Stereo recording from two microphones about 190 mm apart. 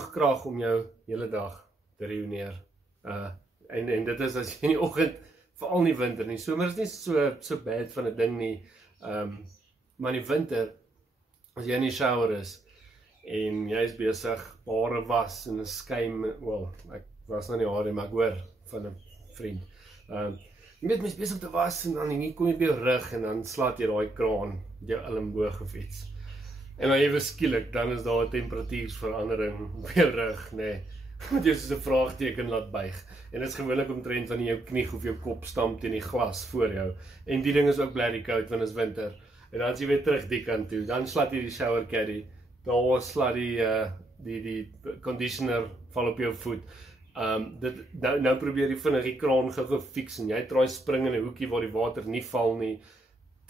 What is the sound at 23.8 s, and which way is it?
Speech, 5° right (ahead or behind).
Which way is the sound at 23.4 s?
15° right (ahead or behind).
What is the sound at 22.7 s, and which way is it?
Speech, centre (ahead or behind).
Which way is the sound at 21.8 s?
15° right (ahead or behind).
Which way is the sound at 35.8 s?
Centre (ahead or behind).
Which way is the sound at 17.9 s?
Centre (ahead or behind).